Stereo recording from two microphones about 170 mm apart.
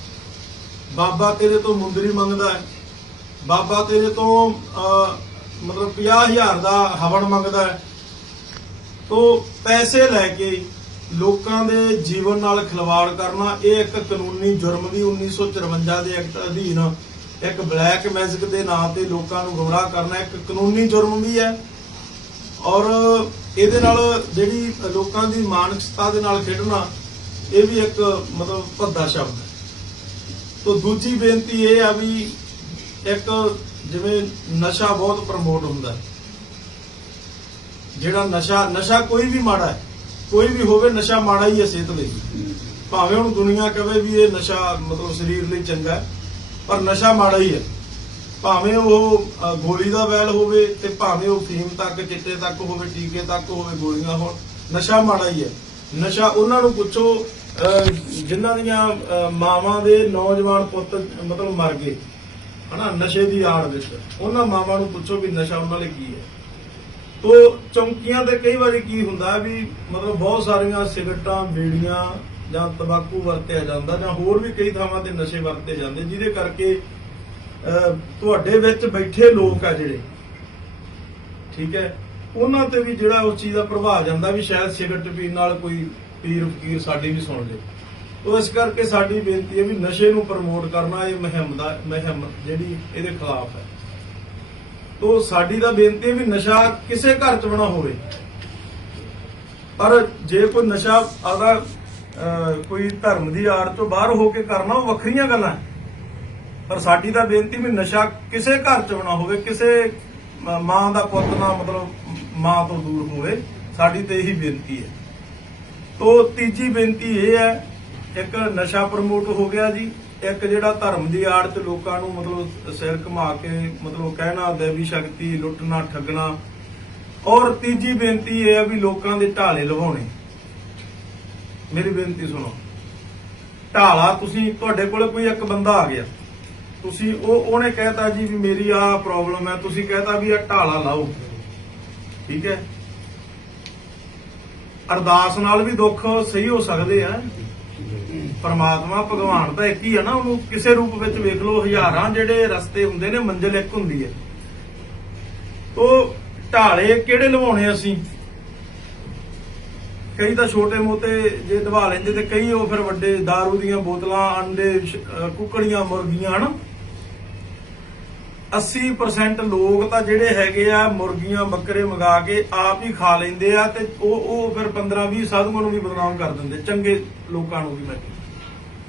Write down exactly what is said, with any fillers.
बाबा तेरे तो मुंदरी मंगदा है, बाबा तेरे तो मतलब पचास हजार का हवन मंगदा है। तो पैसे लैके लोगों के जीवन नाल खिलवाड़ करना यह एक कानूनी जुर्म भी उन्नीस सौ चरवंजा के एक्ट अधीन एक ब्लैक मैजिक के नाम से लोगों को गुमराह करना एक कानूनी जुर्म भी है। और ये जी लोगों की मानसिकता के नाल खेडना यह भी एक मतलब भद्दा शब्द है। तो दूजी बेनती यह है भी एक जिवें नशा बहुत प्रमोट होंदा है, जिहड़ा नशा नशा कोई भी माड़ा है, कोई भी होवे नशा माड़ा ही है सेहत लई। भावें हुण दुनिया कहे भी ये नशा मतलब शरीर लई चंगा है, पर नशा माड़ा ही है। भावें वो गोली का वैल होवे ते भावें वो फीम तक चिट्टे तक होवे टीके तक होवे गोलियां होण, नशा माड़ा ही है। नशा उन्हां नूं पुछो जिन्हां दीयां मावां दे नौजवान पुत्त मतलब मर गए है ना नशे की आड़ विच, उन्हां मावां नूं पुछो भी नशा उन्हां लई की है। तो चौंकियां ते कई बारी की हुंदा भी मतलब बहुत सारियां सिगरटां बीड़ियां जां तंबाकू वरतिया जांदा जां होर भी कई थावां ते नशे वरते जांदे, जिहदे करके तुहाडे विच बैठे लोग आ जिहड़े ठीक है उन्हां ते भी जिहड़ा उस चीज़ का प्रभाव जांदा भी शायद सिगरट पीण नाल कोई पीर फकीर साडी भी सुण ले। तो इस करके साडी बेनती है भी नशे नूं प्रमोट करना ये मुहिम दा मुहिम जिहड़ी इहदे खिलाफ है। तो साडी दा बेनती है भी नशा किसे घर च बना होवे, पर जे कोई नशा आदा कोई धर्म की आड़ चों बाहर होके करना वो वखरियां गल्लां, पर साडी दा बेनती भी नशा किसे घर च बना होवे, किसे मां दा पुत्त ना मतलब मां तो दूर होवे, साडी ते यही बेनती है। तो तीजी बेनती यह है एक नशा प्रमोट हो गया जी, एक जिहड़ा धर्म की आड़ च लोकां नूं मतलब सिर घुमा के मतलब कहना दैवी शक्ति लुटना ठगना। और तीजी बेनती यह है भी लोकां दे ढाले लवाउणे। मेरी बेनती सुनो, ढाला तुसीं तुहाडे कोल कोई एक बंदा आ गया, तुसीं ओहने कहता जी भी मेरी आ प्रॉब्लम है, तुसीं कहता भी आ ढाला लाओ ठीक है। अरदास नाल भी दुख सही हो सकते हैं, परमात्मा भगवान तो एक ही है ना, उन्होंने किसी रूप में वेख लो, हजारां जिहड़े रस्ते हुंदे ने मंजिल एक हुंदी है। तो ढाले किहड़े लवाउणे असीं, कई तो छोटे मोटे जे दबा लेंदे ते कई वो फिर वड्डे दारू दीयां बोतलां अंडे कुकड़ियां मुर्गियां ना। अस्सी परसेंट लोग तो जिहड़े हैगे आ मुर्गियां बकरे मंगा के आप ही खा लेंदे आ ते ओ फिर पंद्रह बीस साधुआं नूं भी बदनाम कर दिंदे, चंगे लोकां नूं भी।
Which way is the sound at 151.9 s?
5° left (ahead or behind).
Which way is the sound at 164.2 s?
15° left (ahead or behind).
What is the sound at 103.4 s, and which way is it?
A man's voice, 20° left (ahead or behind).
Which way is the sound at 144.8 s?
15° left (ahead or behind).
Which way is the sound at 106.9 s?
15° left (ahead or behind).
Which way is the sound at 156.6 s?
Centre (ahead or behind).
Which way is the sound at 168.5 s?
15° left (ahead or behind).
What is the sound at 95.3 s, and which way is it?
A man's voice, 20° left (ahead or behind).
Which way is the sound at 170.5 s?
Centre (ahead or behind).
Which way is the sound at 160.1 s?
15° left (ahead or behind).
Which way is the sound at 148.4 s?
15° left (ahead or behind).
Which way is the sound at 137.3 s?
15° left (ahead or behind).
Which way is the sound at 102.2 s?
Centre (ahead or behind).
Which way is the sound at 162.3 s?
Centre (ahead or behind).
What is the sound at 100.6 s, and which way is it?
A man's voice, 15° left (ahead or behind).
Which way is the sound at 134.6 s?
15° left (ahead or behind).